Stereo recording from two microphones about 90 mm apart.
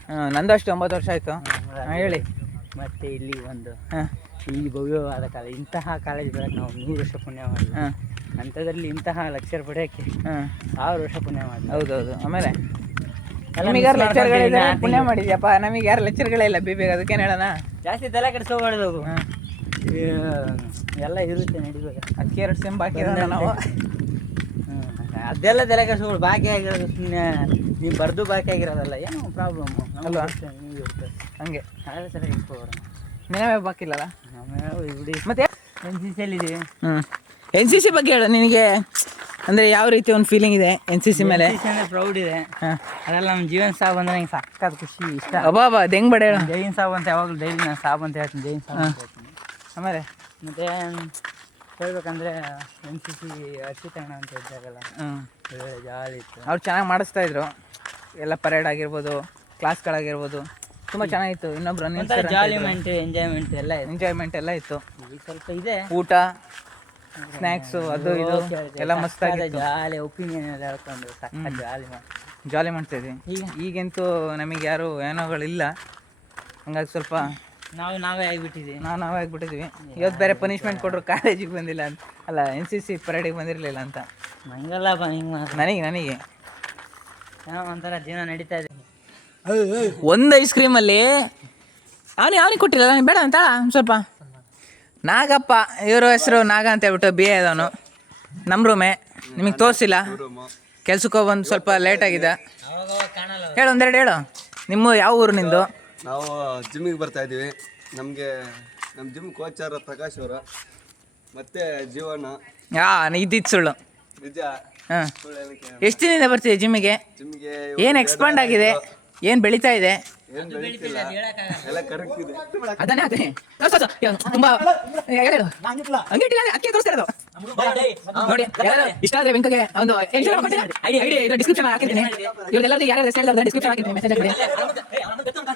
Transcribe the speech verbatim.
ನಂದಷ್ಟು ಒಂಬತ್ತು ವರ್ಷ ಆಯಿತು. ಹೇಳಿ. ಮತ್ತು ಇಲ್ಲಿ ಒಂದು ಹಾಂ ಈ ಭವ್ಯವಾದ ಕಾಲ, ಇಂತಹ ಕಾಲೇಜ್ ಬರೋಕ್ಕೆ ನಾವು ನೂರು ವರ್ಷ ಪುಣ್ಯ ಮಾಡಿ, ಹಾಂ ಅಂಥದ್ರಲ್ಲಿ ಇಂತಹ ಲೆಕ್ಚರ್ ಪಡೆಯೋಕ್ಕೆ ಹಾಂ ಸಾವಿರ ವರ್ಷ ಪುಣ್ಯ ಮಾಡಿ. ಹೌದೌದು. ಆಮೇಲೆ ನಮಗೆ ಯಾರು ಲೆಕ್ಚರ್ಗಳಿದೆ ಪುಣ್ಯ ಮಾಡಿದ್ಯಪ್ಪ, ನಮಗೆ ಯಾರು ಲೆಕ್ಚರ್ಗಳಿಲ್ಲ ಬಿ ಬಿ ಅದಕ್ಕೇನು ಹೇಳೋಣ, ಜಾಸ್ತಿ ತಲೆ ಕೆಡಿಸ್ಕೋಬಾರ್ದು. ಹಾಂ ಎಲ್ಲ ಇರುತ್ತೆ ನಡಿಬೇಕು. ಅದಕ್ಕೆ ಎರಡು ಸೆಮ್ ಬಾಕಿ ಇರೋಣ ನಾವು. ಅದೆಲ್ಲ ತಲೆ ಕೆಡಿಸ್ಕೊಳ್ಬೋದು, ಬಾಕಿ ಆಗಿರೋದು ಸುಮ್ಮನೆ ನೀವು ಬರ್ದು ಬಾಕಿ ಆಗಿರೋದಲ್ಲ, ಏನೋ ಪ್ರಾಬ್ಲಮ್ಮು ಅಲ್ವಾ, ಇರುತ್ತೆ ಹಂಗೆ. ಹಾಗೆ ತಲೆ ಕೆಡಿಸ್ಕೋಬಾರ್ದು. ಮೇವೆ ಬಾಕಿ ಇಲ್ಲಲ್ಲ ಬಿಡಿ. ಮತ್ತೆ ಎನ್ ಸಿ ಸಿ ಅಲ್ಲಿದ್ದೀವಿ. ಹ್ಞೂ ಎನ್ ಸಿ ಸಿ ಬಗ್ಗೆ ಹೇಳು. ನಿನಗೆ ಅಂದರೆ ಯಾವ ರೀತಿ ಒಂದು ಫೀಲಿಂಗ್ ಇದೆ ಎನ್ ಸಿ ಸಿ ಮೇಲೆ? ಅಂದರೆ ಪ್ರೌಡ್ ಇದೆ. ಹಾಂ ಅದೆಲ್ಲ ನಮ್ಮ ಜೀವನ ಸಾಬ್ ಅಂದರೆ ನಂಗೆ ಸಕ್ಕತ್ ಖುಷಿ, ಇಷ್ಟ. ಅಬ್ಬಾ ಬಾ ಅದು ಹೆಂಗೆ ಬಡ ಹೇಳು. ಜೈನ್ ಸಾಬ್ ಅಂತ ಯಾವಾಗಲೂ ಡೈಲಿ ನಾನು ಸಾಬ್ ಅಂತ ಹೇಳ್ತೀನಿ, ಜೈನ್ ಸಾಬ್ ಅಂತ ಹೇಳ್ತೀನಿ. ಆಮೇಲೆ ಮತ್ತು ಹೇಳ್ಬೇಕಂದ್ರೆ ಎನ್ ಸಿ ಸಿ ಅಚ್ಯುತಣ್ಣ ಅಂತ ಇದ್ದಾಗಲ್ಲ, ಹ್ಞೂ ಜಾಲಿ ಇತ್ತು. ಅವ್ರು ಚೆನ್ನಾಗಿ ಮಾಡಿಸ್ತಾ ಇದ್ರು, ಎಲ್ಲ ಪರೇಡ್ ಆಗಿರ್ಬೋದು, ಕ್ಲಾಸ್ಗಳಾಗಿರ್ಬೋದು, ತುಂಬ ಚೆನ್ನಾಗಿತ್ತು. ಇನ್ನೊಬ್ರು ಜಾಲಿಮೆಂಟ್ ಎಂಜಾಯ್ಮೆಂಟ್ ಎಲ್ಲ ಎಂಜಾಯ್ಮೆಂಟ್ ಎಲ್ಲ ಇತ್ತು. ಸ್ವಲ್ಪ ಇದೆ ಊಟ ಸ್ನ್ಯಾಕ್ಸು ಅದು ಇದು ಎಲ್ಲ ಮಸ್ತಾಗಿ ಜಾಲಿ ಒಪಿನಿಯನ್ ಎಲ್ಲ ಹೇಳ್ಕೊಂಡು ಸಕ್ಕ ಜಾಲಿ ಜಾಲಿ ಮಾಡ್ತಾಯಿದ್ವಿ. ಈಗ ಈಗಂತೂ ನಮಗೆ ಯಾರು ಏನೋಗಳಿಲ್ಲ, ಹಂಗಾಗಿ ಸ್ವಲ್ಪ ನಾವು ನಾವೇ ಆಗಿಬಿಟ್ಟಿದ್ವಿ ನಾವು ನಾವೇ ಆಗಿಬಿಟ್ಟಿದ್ವಿ. ಇವತ್ತು ಬೇರೆ ಪನಿಷ್ಮೆಂಟ್ ಕೊಟ್ಟರು, ಕಾಲೇಜಿಗೆ ಬಂದಿಲ್ಲ ಅಂತ, ಅಲ್ಲ ಎನ್ ಸಿ ಸಿ ಪರೇಡಿಗೆ ಬಂದಿರಲಿಲ್ಲ ಅಂತ. ನಂಗಲ್ಲಪ್ಪ ಹಿಂಗೆ ನನಗೆ ನನಗೆ ಏನೋ ಒಂಥರ ಜೀವನ ನಡೀತಾ ಇದೆ. ಒಂದು ಐಸ್ ಕ್ರೀಮಲ್ಲಿ ಅವನಿಗೆ ಅವನಿಗೆ ಕೊಟ್ಟಿಲ್ಲ, ನನಗೆ ಬೇಡ ಅಂತ ಸ್ವಲ್ಪ. ನಾಗಪ್ಪ ಇವ್ರ ಹೆಸರು ನಾಗ ಅಂತ ಹೇಳ್ಬಿಟ್ಟು ಬಿ ಎ ಅದವನು, ನಮ್ಮ ರೂಮೆ, ನಿಮಗೆ ತೋರಿಸಿಲ್ಲ, ಕೆಲ್ಸಕ್ಕೆ ಹೋಗ್ಬಂದು ಸ್ವಲ್ಪ ಲೇಟ್ ಆಗಿದೆ. ಹೇಳು ಒಂದೆರಡು ಹೇಳು. ನಿಮ್ಮ ಯಾವ ಊರು ನಿಂದು? ನಾವು ಜಿಮ್ಮಿಗೆ ಬರ್ತಾ ಇದ್ದೀವಿ. ನಮಗೆ ನಮ್ಮ ಜಿಮ್ ಕೋಚರ್ ಪ್ರಕಾಶ್ ಅವರು ಮತ್ತೆ ಜೀವನ. ಹಾಂ ಇದ್ದಿದ್ದು ಸುಳ್ಳು ನಿಜ. ಹಾಂ ಎಷ್ಟು ದಿನದಿಂದ ಬರ್ತೀವಿ ಜಿಮ್ಮಿಗೆ? ಜಿಮ್ಮಿಗೆ ಏನು ಎಕ್ಸ್ಪಾಂಡ್ ಆಗಿದೆ, ಏನು ಬೆಳೀತಾ ಇದೆ? ಅದನ್ನೇ ಅದೇ ತುಂಬಾ ಅದಕ್ಕೆ ತೋರಿಸ್ತಾ ಇರೋದು ನೋಡಿ. ಇಷ್ಟ ಆದ್ರೆ ವೆಂಕಗೆ ಒಂದು ಡಿಸ್ಕ್ರಿಪ್ಷನ್ ಹಾಕಿರ್ತೀನಿ, ಇವ್ರೆಲ್ಲರಿಗೂ ಯಾರು ಡಿಸ್ಕ್ರಿಪ್ಷನ್ ಹಾಕಿರ್ತೀನಿ ಮೆಸೇಜ್ ಮಾಡಿ.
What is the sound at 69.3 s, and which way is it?
Speech, 45° left (ahead or behind).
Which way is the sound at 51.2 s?
10° right (ahead or behind).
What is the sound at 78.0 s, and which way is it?
Speech, 50° left (ahead or behind).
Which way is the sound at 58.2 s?
20° left (ahead or behind).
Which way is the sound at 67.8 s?
10° left (ahead or behind).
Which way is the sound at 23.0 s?
Centre (ahead or behind).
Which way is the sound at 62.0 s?
90° left.